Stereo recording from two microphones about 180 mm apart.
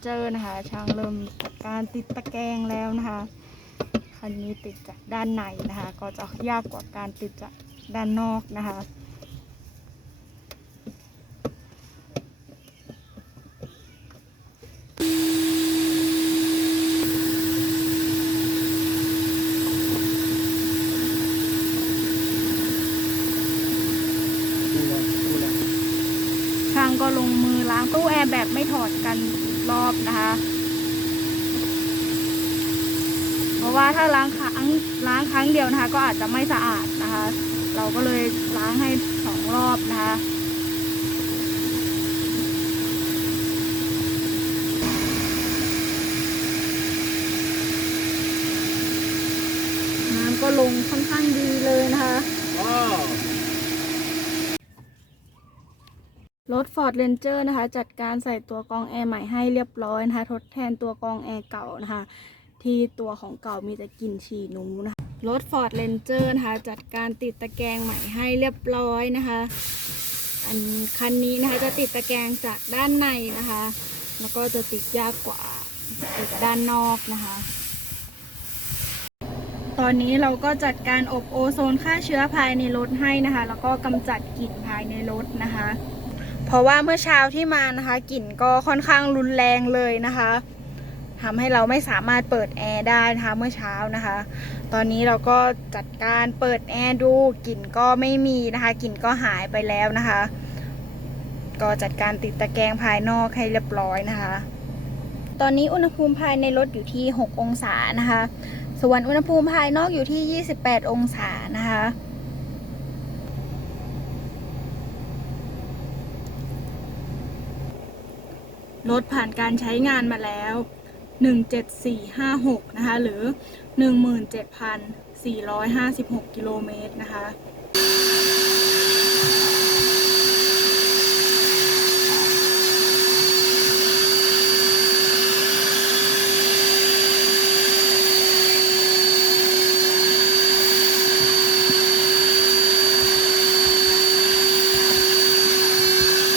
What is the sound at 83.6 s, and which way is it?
Speech, 10° right (ahead or behind).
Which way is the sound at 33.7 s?
Centre (ahead or behind).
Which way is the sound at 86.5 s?
10° left (ahead or behind).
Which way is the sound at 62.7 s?
20° left (ahead or behind).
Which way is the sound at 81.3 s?
30° right (ahead or behind).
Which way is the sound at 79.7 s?
15° right (ahead or behind).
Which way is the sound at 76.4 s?
30° right (ahead or behind).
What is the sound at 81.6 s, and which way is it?
Speech, 5° right (ahead or behind).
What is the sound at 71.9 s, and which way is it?
Speech, 40° right (ahead or behind).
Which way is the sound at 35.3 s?
Centre (ahead or behind).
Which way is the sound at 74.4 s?
40° right (ahead or behind).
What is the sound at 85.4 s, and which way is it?
Speech, 10° right (ahead or behind).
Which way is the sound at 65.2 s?
40° right (ahead or behind).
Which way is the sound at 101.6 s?
15° left (ahead or behind).